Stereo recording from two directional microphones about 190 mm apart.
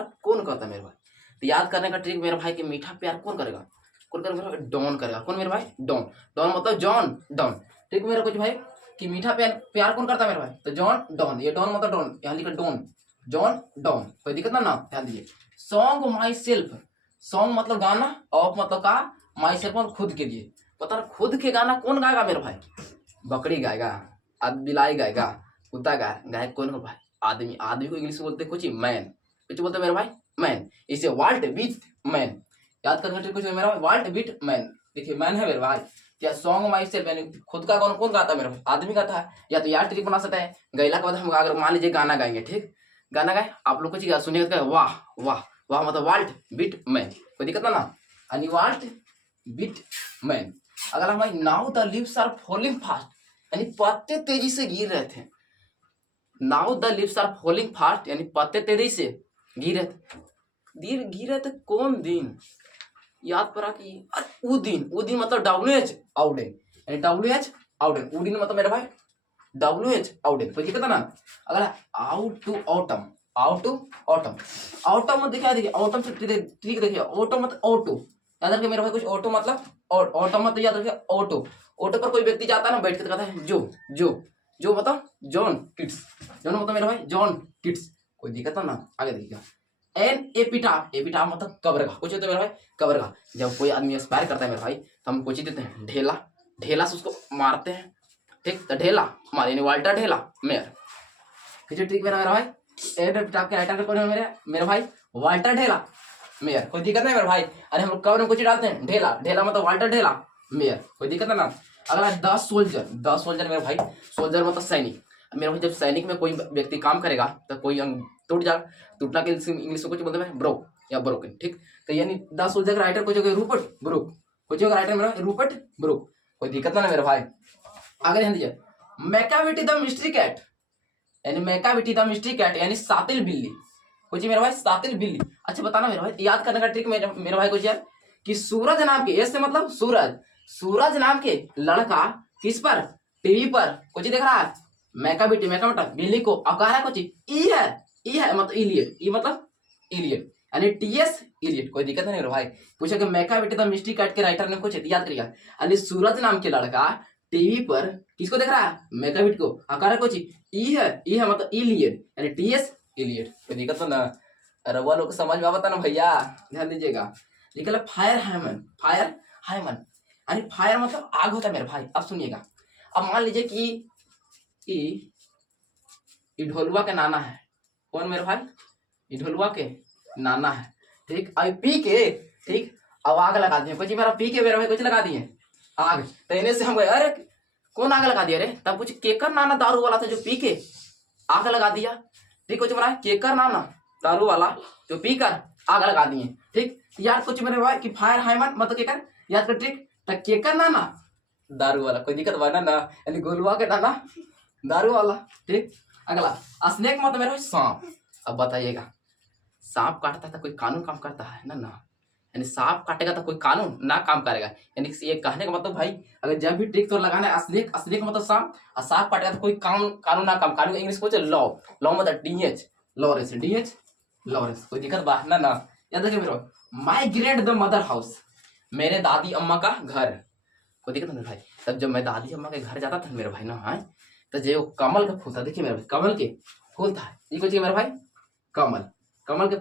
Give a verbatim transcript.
कौन करता है मेरे भाई? तो याद करने का ट्रिक मेरे भाई कि मीठा प्यार कौन करेगा? कौन करेगा मेरे भाई? डॉन करेगा। कौन मेरे भाई? डॉन। डॉन मतलब जॉन डॉन। ठीक मेरे कुछ भाई कि मीठा प्यार प्यार कौन करता है मेरे भाई? तो जॉन डॉन। ये डॉन मतलब डॉन, यहाँ लिखा डॉन, जॉन डॉन, कोई दिक्कत ना ना, ध्यान दीजिए। सॉन्ग माई सेल्फ, सॉन्ग मतलब गाना, ऑफ मतलब का, माई सेल्फ मतलब खुद के लिए। पता है खुद के गाना कौन गाएगा मेरे भाई? बकरी गाएगा, बिलाई गाएगा, कुत्ता गाए गाय कौन हो भाई? आदमी। आदमी को इंग्लिश में बोलते कुछ मैन, कुछ बोलते मेरे भाई मैन। इसे वाल्ट विथ मैन याद करना कुछ मेरा भाई, वाल्ट विथ मैन। देखिए मैन है मेरे भाई। या सॉन्ग माई सेल्फ यानी खुद का गाना कौन गाता है मेरे भाई? आदमी गाता है। या तो यार ट्रिक बना सकते हैं, गैला के बाद हम अगर मान लीजिए गाना गाएंगे, ठीक गाना गाए आप लोग कुछ सुनिएगा, वाह वाह वाह मतलब वाल्ट विथ मैन, कोई दिक्कत ना ना, यानी वाल्ट विथ मैन। अगर हमारी now the lips are falling fast, यानी पत्ते तेजी से गिर रहे थे। Now the lips are falling fast यानी पत्ते तेजी से गिर रहे थे। गिर गिर रहे थे कौन दिन? याद पड़ा कि वो दिन, वो दिन मतलब डब्ल्यू एच आउडेन, यानी डब्ल्यू एच आउडेन। वो दिन मतलब मेरे भाई डब्ल्यू एच आउडेन, कोई दिक्कत ना। अगर out to autumn, out to autumn, autumn में देखिए देखिए ऑटम से ट्रिक देखिए। ऑटम मतलब ऑटो, याद रखिए मेरे भाई कुछ ऑटो मतलब ऑटम मतलब याद रखिए ऑटो। ऑटो पर कोई व्यक्ति जाता है ना बैठ के, कहता है जो जो जो मतलब जॉन किट्स, जॉन मतलब मेरे भाई जॉन किट्स, कोई दिक्कत ना। आगे देखिए एन एपिटाफ, एपिटाफ मतलब कब्रगाह, कुछ होता है मेरे भाई कब्रगाह। जब कोई आदमी एक्सपायर करता है मेरे भाई तो हम कुछ देते हैं ढेला, ढेला से उसको मारते हैं, ठीक तो ढेला हमारे यानी वाल्टर ढेला मेयर, ठीक मेरा मेरा भाई। एन एपिटाफ के राइटर कौन है मेरे मेरे भाई? वाल्टर ढेला मेयर, कोई दिक्कत नहीं मेरे भाई। अरे हम लोग कब्र में कुछ डालते हैं ढेला, ढेला मतलब वाल्टर ढेला मेयर, कोई दिक्कत है ना। अगला द सोल्जर, द सोल्जर मेरे भाई, सोल्जर मतलब सैनिक। मेरे भाई जब सैनिक में कोई व्यक्ति काम करेगा तो कोई अंग टूट जाएगा, टूटना के इंग्लिश में कुछ बोलते हैं ब्रोक या ब्रोकन, ठीक तो यानी द सोल्जर का राइटर कुछ होगा रूपर्ट ब्रूक, कुछ होगा राइटर मेरा रूपर्ट ब्रूक, कोई दिक्कत ना मेरे भाई। आगे ध्यान दीजिए मैकाविटी द मिस्ट्री कैट, यानी मैकाविटी द मिस्ट्री कैट यानी सातिल बिल्ली, कुछ मेरा भाई सातिल बिल्ली। अच्छा बताना मेरे भाई, याद करने का ट्रिक मेरे मेरे भाई कुछ यार कि सूरज नाम के, ऐसे मतलब सूरज, सूरज नाम के लड़का किस पर? टीवी पर कुछ देख रहा है, मैकाविटी, मैकाविटी बिल्ली को, अब कह रहा है कुछ ई है, ई है मतलब इलियट, ई मतलब इलियट यानी टीएस इलियट, कोई दिक्कत नहीं मेरे भाई। पूछा कि मैकाविटी द मिस्ट्री कैट के राइटर ने कुछ याद करिएगा, यानी सूरज नाम के लड़का टीवी पर किसको देख रहा है? मैकाविटी को, अब कह रहा है कुछ ई है, ई है मतलब इलियट यानी टीएस इलियट, कोई दिक्कत तो ना। रवा लोग समझ में आता ना भैया, ध्यान दीजिएगा। निकला फायर हाइमन, फायर हाइमन यानी फायर मतलब आग होता है मेरे भाई। अब सुनिएगा, अब मान लीजिए कि ई ढोलुआ के नाना है, कौन मेरे भाई? ई ढोलुआ के नाना है, ठीक अब पी के, ठीक अब आग लगा दिए, कुछ मेरा पी के मेरे भाई कुछ लगा दिए आग, तो इन्हें से हम गए अरे कौन आग लगा दिया रे? तब कुछ केकर नाना दारू वाला था जो पी के आग लगा दिया, ठीक कुछ बना केकर नाना दारू वाला जो पी कर आग लगा दिए, ठीक यार कुछ मेरे भाई कि फायर हाइमन मतलब केकर, याद कर ट्रिक केकर नाना दारू वाला, कोई दिक्कत वाला ना, यानी गोलुआ के नाना दारू वाला, ठीक। अगला स्नेक मतलब मेरे भाई सांप। अब बताइएगा सांप काटता है तो कोई कानून काम करता है ना ना, यानी सांप काटेगा तो कोई कानून ना काम करेगा, यानी ये कहने का मतलब भाई अगर जब भी ट्रिक तो लगाना है स्नेक, स्नेक मतलब सांप, और सांप काटेगा तो कोई काम कानून ना काम, कानून इंग्लिश को लॉ, लॉ मतलब D H Lawrence, D H Lawrence, कोई दिक्कत बात ना ना। याद रखिए मेरे माइग्रेट द मदर हाउस, मेरे दादी अम्मा का घर, कोई दिक्कत मेरे भाई। तब जब मैं दादी अम्मा के घर जाता था मेरे भाई ना, हाँ तो जो कमल का फूल था, देखिए मेरे भाई कमल के फूल था, ये कुछ मेरे भाई कमल, कमल के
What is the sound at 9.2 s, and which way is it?
Speech, 25° right (ahead or behind).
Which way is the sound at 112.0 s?
25° right (ahead or behind).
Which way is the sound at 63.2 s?
5° right (ahead or behind).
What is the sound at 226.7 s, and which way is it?
Speech, 25° right (ahead or behind).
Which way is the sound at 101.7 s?
20° right (ahead or behind).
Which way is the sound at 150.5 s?
20° right (ahead or behind).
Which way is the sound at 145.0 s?
20° right (ahead or behind).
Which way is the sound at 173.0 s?
20° right (ahead or behind).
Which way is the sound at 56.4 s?
10° right (ahead or behind).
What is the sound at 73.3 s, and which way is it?
Speech, 30° right (ahead or behind).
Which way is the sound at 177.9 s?
10° right (ahead or behind).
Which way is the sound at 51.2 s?
25° right (ahead or behind).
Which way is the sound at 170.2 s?
25° right (ahead or behind).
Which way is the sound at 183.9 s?
10° right (ahead or behind).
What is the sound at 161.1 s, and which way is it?
Speech, 20° right (ahead or behind).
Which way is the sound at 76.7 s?
25° right (ahead or behind).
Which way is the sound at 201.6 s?
25° right (ahead or behind).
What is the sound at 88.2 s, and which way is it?
Speech, 20° right (ahead or behind).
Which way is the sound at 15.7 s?
30° right (ahead or behind).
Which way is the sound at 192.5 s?
15° right (ahead or behind).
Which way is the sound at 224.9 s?
25° right (ahead or behind).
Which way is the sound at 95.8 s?
5° right (ahead or behind).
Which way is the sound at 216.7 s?
20° right (ahead or behind).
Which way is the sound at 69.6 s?
15° right (ahead or behind).